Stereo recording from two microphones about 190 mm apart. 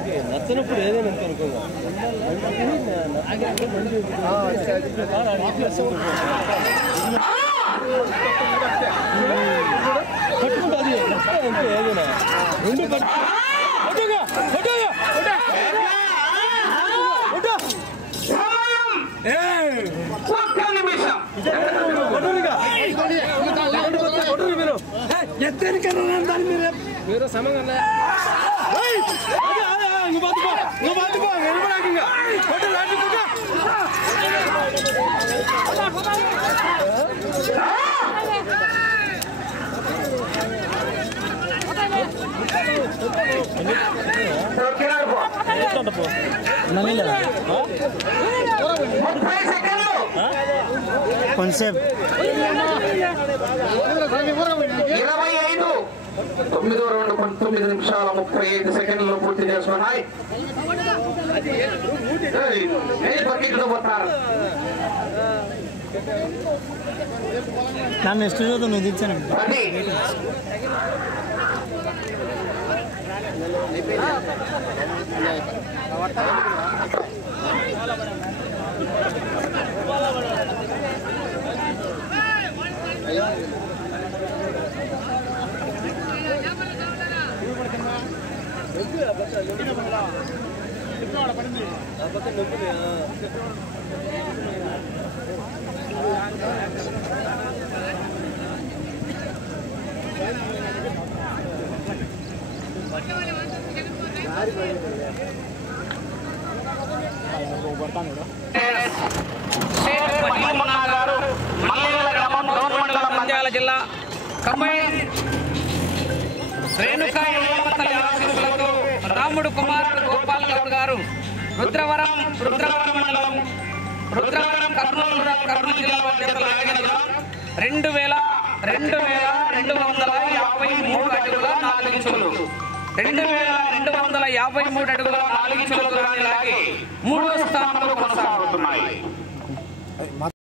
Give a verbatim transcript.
నచ్చినప్పుడు ఏదైనా అనుకోగా పట్టుకుంటుంది అంటే ఏదైనా రెండు మీరు సమంగా కాన్సెప్ట్ ఇరవై ఐదు తొమ్మిదో రౌండ్ పంతొమ్మిది నిమిషాల ముప్పై ఐదు సెకండ్లు పూర్తి చేసుకున్నాయి. నన్ను ಎಷ್ಟು ಜೊತೆ నువ్వు ఇచ్చాను నంద్యాల జిల్లా కంబైన్ రేణుకా తల్లి ఆశీస్సులతో రాముడు కుమారుడు గోపాల్ గౌడ్ గారు రుద్రవరం రుద్రవరం మండలం రుద్రవరం కర్నూలు కర్నూలు జిల్లా రెండు వేల రెండు వేల రెండు వందల యాభై మూడు అడుగుల నాలుగు ఇంచులు రెండు వేల రెండు వందల యాభై మూడు అడుగుల నాలుగు ఇంచుల దూరాన్ని లాగి మూడో స్థానంలో కొనసాగుతున్నాయి.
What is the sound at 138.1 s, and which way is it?
A man's voice, 35° left (ahead or behind).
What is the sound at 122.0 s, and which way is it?
A man's voice, 40° left (ahead or behind).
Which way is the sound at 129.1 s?
40° left (ahead or behind).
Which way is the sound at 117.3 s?
40° left (ahead or behind).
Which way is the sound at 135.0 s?
35° left (ahead or behind).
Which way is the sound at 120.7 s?
Centre (ahead or behind).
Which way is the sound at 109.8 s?
Centre (ahead or behind).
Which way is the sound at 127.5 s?
Centre (ahead or behind).